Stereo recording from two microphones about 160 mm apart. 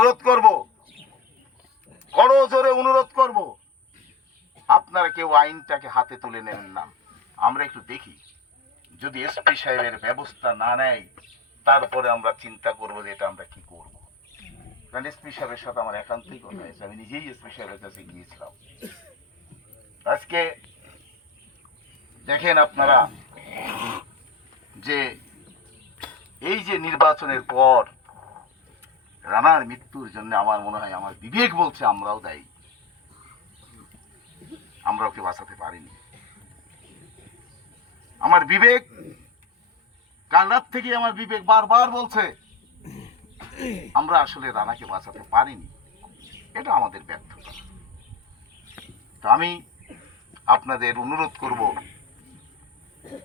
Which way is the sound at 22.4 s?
85° right.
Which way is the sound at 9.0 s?
70° right (ahead or behind).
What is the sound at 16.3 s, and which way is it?
Speech, 40° left (ahead or behind).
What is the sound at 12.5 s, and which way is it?
Speech, 20° right (ahead or behind).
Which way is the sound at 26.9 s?
25° left (ahead or behind).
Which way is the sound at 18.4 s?
5° left (ahead or behind).